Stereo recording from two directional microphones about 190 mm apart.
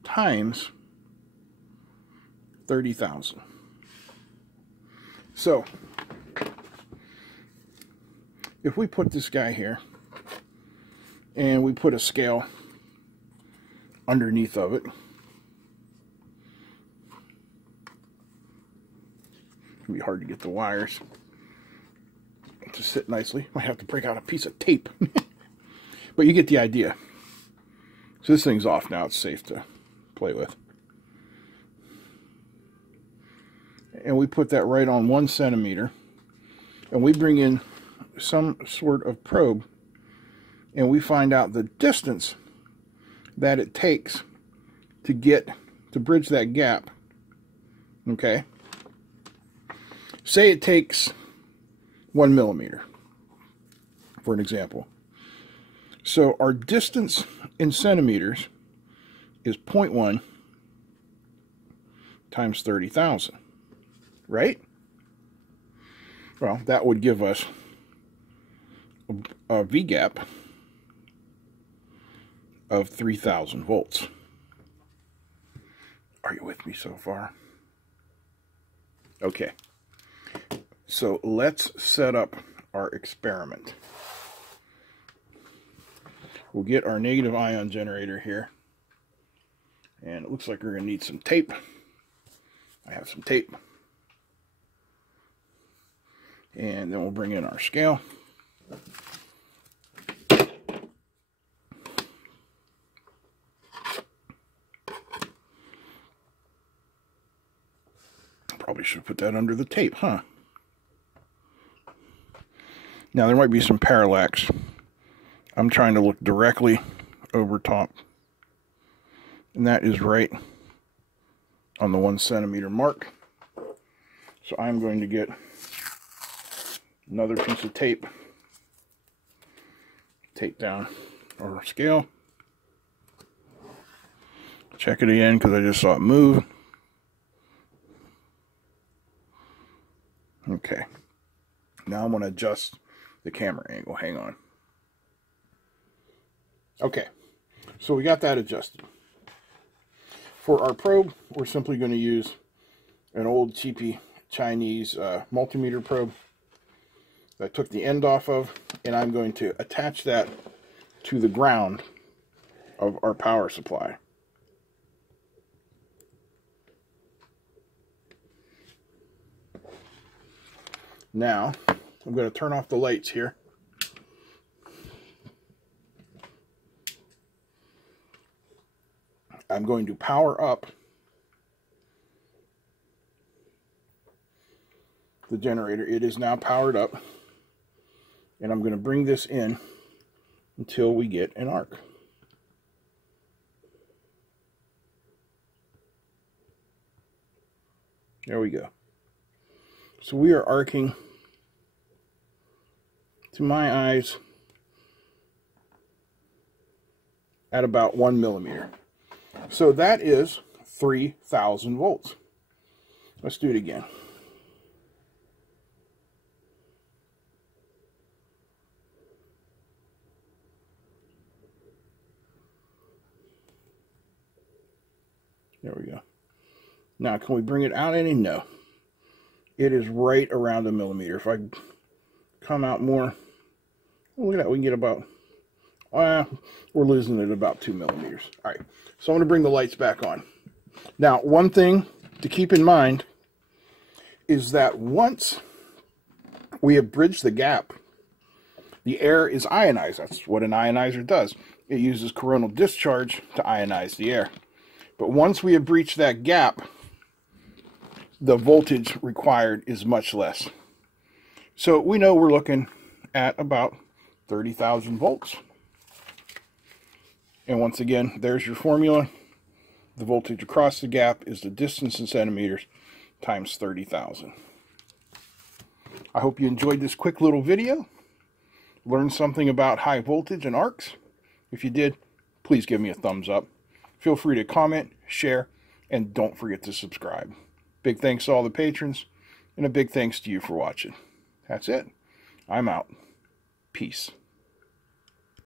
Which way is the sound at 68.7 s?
35° right (ahead or behind).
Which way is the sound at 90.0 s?
40° right (ahead or behind).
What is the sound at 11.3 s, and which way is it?
Speech, 25° right (ahead or behind).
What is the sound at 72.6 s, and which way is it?
Speech, 35° right (ahead or behind).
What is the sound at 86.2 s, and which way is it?
Speech, 30° right (ahead or behind).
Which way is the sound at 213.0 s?
25° right (ahead or behind).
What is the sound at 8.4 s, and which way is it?
Speech, 15° right (ahead or behind).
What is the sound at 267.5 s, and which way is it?
Speech, centre (ahead or behind).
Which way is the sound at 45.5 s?
20° right (ahead or behind).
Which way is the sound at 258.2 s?
Centre (ahead or behind).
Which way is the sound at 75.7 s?
15° right (ahead or behind).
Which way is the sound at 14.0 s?
20° right (ahead or behind).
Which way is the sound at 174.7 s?
Centre (ahead or behind).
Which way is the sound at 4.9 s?
15° right (ahead or behind).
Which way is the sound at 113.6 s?
40° right (ahead or behind).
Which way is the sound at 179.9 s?
15° right (ahead or behind).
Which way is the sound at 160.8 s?
Centre (ahead or behind).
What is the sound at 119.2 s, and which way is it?
Speech, 30° right (ahead or behind).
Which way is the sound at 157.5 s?
15° right (ahead or behind).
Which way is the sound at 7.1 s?
20° right (ahead or behind).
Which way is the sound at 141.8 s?
15° right (ahead or behind).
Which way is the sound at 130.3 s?
20° right (ahead or behind).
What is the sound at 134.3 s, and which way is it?
Speech, 35° right (ahead or behind).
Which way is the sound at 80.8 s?
20° right (ahead or behind).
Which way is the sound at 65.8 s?
5° right (ahead or behind).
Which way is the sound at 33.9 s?
15° right (ahead or behind).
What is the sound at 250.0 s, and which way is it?
Speech, 10° right (ahead or behind).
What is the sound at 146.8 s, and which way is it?
Speech, 25° right (ahead or behind).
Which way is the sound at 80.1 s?
20° right (ahead or behind).